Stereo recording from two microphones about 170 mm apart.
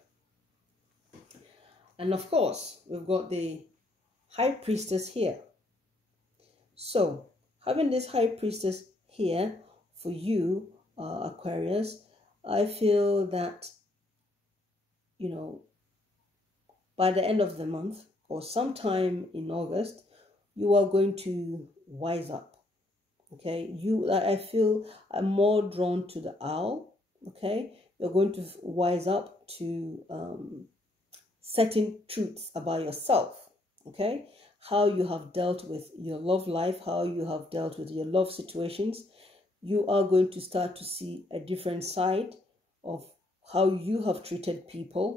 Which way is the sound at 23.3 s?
35° right (ahead or behind).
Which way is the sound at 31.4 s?
35° right (ahead or behind).